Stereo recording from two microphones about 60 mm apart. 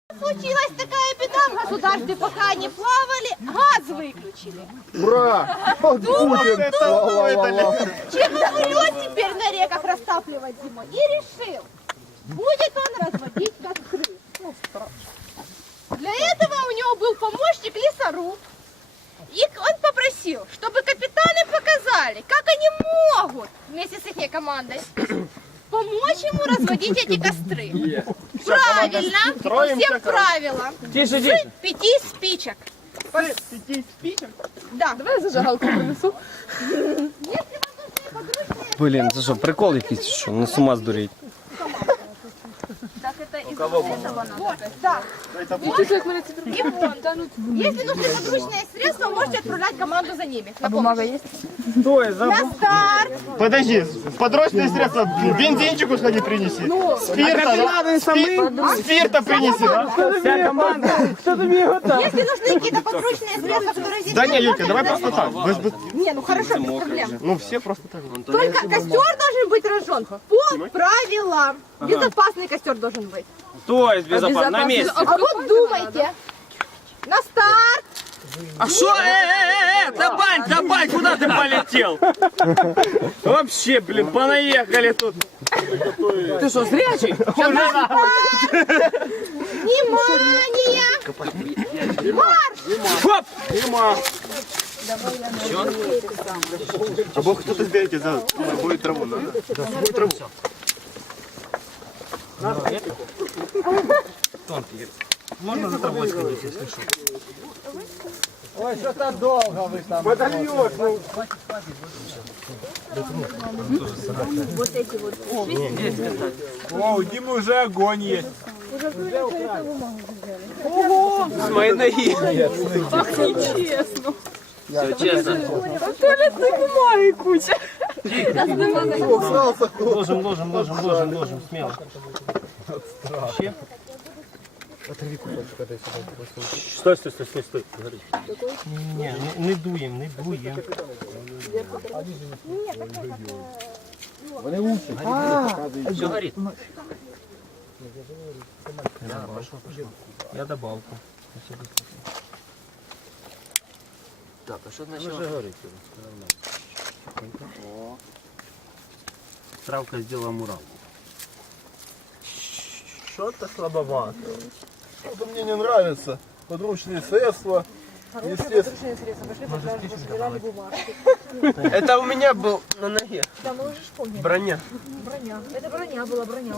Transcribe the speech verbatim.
Случилась такая беда в государстве, пока они плавали, газ выключили. Ура! Думаю, чем угорет теперь на реках растапливать зимой. И решил, будет он разводить костры. Для этого у него был помощник лесоруб. И он попросил, чтобы капитаны показали, как они могут вместе с их командой помочь ему разводить эти костры. Правильно, все правила. Тише, тише. С пяти спичек. С пяти спичек? Да. Давай зажигалку принесу. Блин, это что, прикол якийсь, что? Ну с ума сдурить. Так это из-за этого надо. Вот, да. И вон. Если нужны подручные средства, можете отправлять команду за ними. А бумага есть? Стой, забыл. На старт. Подожди, подручные средства, бензинчику сходи принеси. Ну, спирта, спи... спирта принеси. Да? Вся команда. Если нужны какие-то подручные средства, которые здесь... Да не, Юлька, давай просто так. Не, ну хорошо, без проблем. Ну все просто так. Только костер должен быть разжен по правилам. Безопасный костер должен быть. То есть безопасный, на месте. А вот думайте. На старт. А что? Э-э-э, Табань, Табань, куда ты полетел? Вообще, блин, понаехали тут. Ты что, зрячий? Внимание! Марш! Хоп! А бог кто-то сберете за бой траву, надо? Да, бой траву. Можно за тобой сходить, если что. Ой, что-то долго вы там. Подольешь, ну. Вот эти вот. О, у Димы уже огонь есть. Ого! С моей ноги. Так нечестно. Все честно. Туалетной бумаги куча. Ложим, ложим, ложим, ложим, ложим, смело. Вообще. Оторви кусочек, когда сюда. Стой, стой, стой, стой, стой. Не, не, не дуем, не дуем. Все горит. Я добавку. Так, а что значит? Уже горит. Травка сделала мурал. Что-то слабовато. Что-то мне не нравится. Подручные средства. Естественно. Это у меня был на ноге. Да, мы уже вспомнили. Броня. Броня. Это броня была, броня.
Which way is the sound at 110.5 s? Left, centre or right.
Centre.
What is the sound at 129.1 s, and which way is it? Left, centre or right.
Speech, right.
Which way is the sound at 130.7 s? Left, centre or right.
Right.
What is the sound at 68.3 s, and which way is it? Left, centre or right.
Speech, right.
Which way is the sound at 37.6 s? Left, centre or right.
Centre.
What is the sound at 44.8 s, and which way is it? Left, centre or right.
Speech, centre.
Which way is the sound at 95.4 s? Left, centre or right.
Centre.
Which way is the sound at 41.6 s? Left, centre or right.
Right.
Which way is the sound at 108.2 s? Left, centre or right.
Centre.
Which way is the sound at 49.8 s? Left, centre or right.
Centre.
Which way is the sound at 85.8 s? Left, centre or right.
Right.